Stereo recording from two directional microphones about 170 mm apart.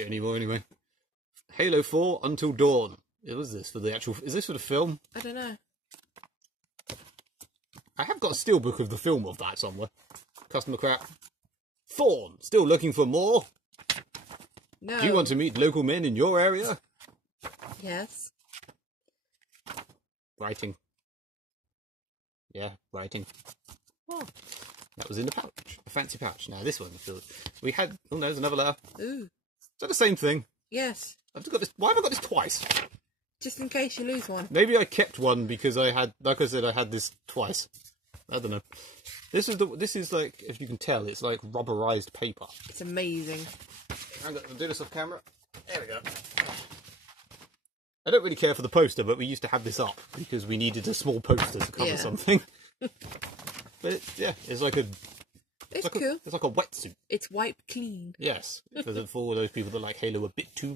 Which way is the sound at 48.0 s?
30° right (ahead or behind).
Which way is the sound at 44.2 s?
30° right (ahead or behind).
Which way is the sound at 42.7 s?
60° left (ahead or behind).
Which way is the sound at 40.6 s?
35° right (ahead or behind).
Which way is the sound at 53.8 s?
45° right (ahead or behind).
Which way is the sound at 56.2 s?
45° right (ahead or behind).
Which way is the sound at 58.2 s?
40° right (ahead or behind).